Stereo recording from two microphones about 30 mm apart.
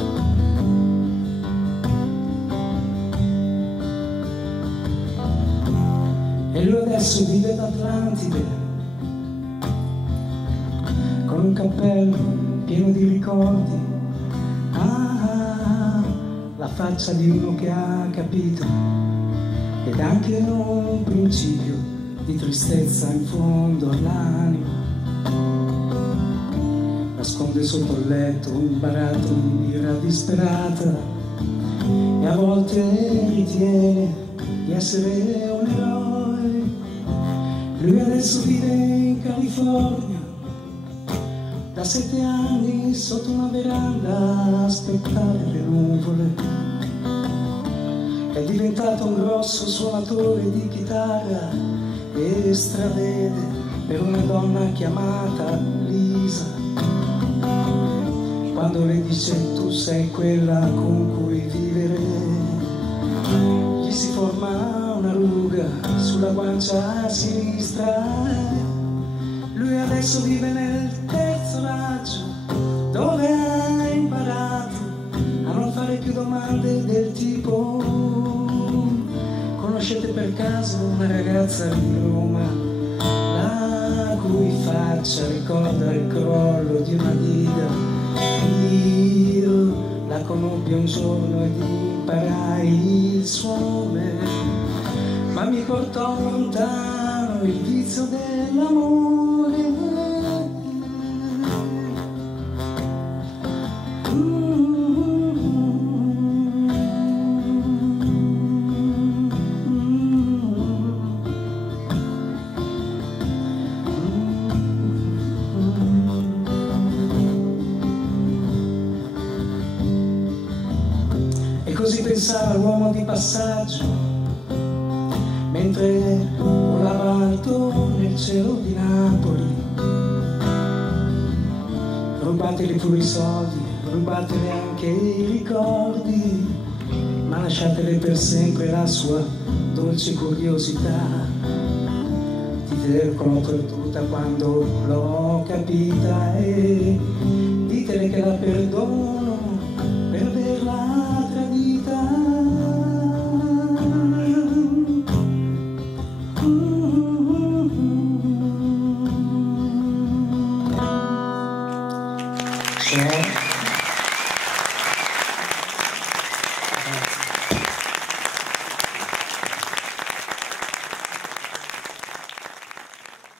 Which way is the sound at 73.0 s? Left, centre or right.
Centre.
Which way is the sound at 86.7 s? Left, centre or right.
Centre.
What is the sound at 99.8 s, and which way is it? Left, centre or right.
Music, centre.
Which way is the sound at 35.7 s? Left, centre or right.
Centre.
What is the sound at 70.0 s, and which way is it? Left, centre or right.
Music, centre.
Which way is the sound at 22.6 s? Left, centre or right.
Centre.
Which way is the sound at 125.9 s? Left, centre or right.
Centre.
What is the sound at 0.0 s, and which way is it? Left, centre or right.
Music, centre.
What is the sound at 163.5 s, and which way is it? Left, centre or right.
Applause, centre.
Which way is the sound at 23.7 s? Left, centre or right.
Centre.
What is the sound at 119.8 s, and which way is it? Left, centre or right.
Music, left.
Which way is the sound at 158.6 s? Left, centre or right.
Left.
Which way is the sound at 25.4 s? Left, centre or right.
Left.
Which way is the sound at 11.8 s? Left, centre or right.
Centre.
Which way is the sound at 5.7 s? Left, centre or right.
Centre.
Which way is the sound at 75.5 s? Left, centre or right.
Centre.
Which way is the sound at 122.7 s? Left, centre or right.
Centre.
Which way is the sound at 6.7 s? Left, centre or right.
Centre.